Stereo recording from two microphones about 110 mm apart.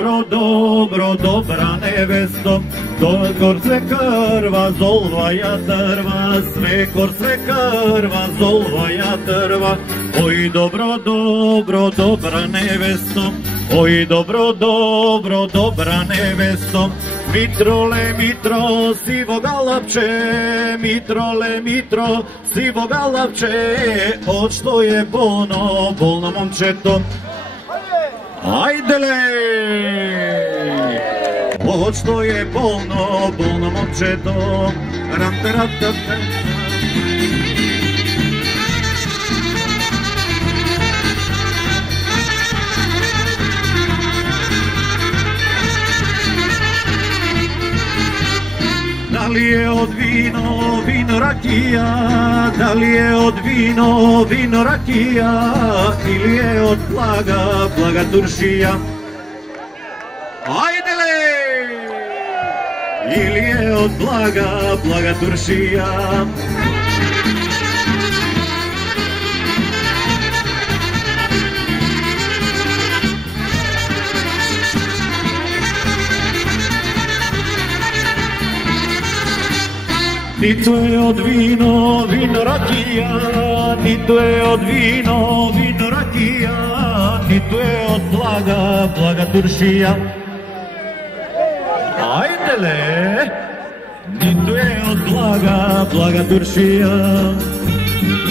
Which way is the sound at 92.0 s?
15° right (ahead or behind).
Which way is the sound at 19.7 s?
15° right (ahead or behind).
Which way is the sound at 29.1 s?
15° right (ahead or behind).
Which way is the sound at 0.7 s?
30° left (ahead or behind).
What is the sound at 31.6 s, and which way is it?
Music, centre (ahead or behind).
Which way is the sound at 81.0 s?
20° right (ahead or behind).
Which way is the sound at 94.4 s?
15° right (ahead or behind).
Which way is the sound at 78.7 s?
Centre (ahead or behind).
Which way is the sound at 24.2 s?
5° right (ahead or behind).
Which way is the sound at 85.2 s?
20° left (ahead or behind).